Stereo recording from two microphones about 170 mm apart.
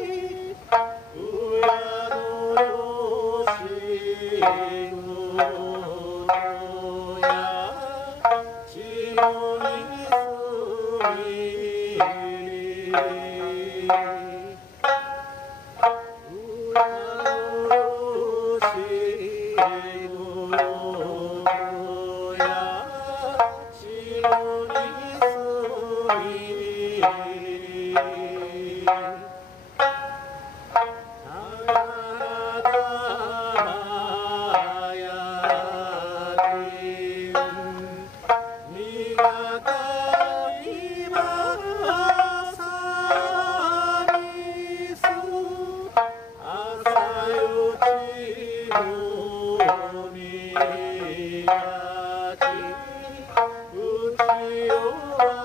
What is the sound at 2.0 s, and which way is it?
Music, 20° right (ahead or behind).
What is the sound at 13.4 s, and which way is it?
Music, 15° right (ahead or behind).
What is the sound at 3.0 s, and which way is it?
Music, 10° left (ahead or behind).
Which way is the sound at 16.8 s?
20° right (ahead or behind).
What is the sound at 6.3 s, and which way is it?
Music, 25° right (ahead or behind).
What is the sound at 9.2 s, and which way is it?
Music, 10° left (ahead or behind).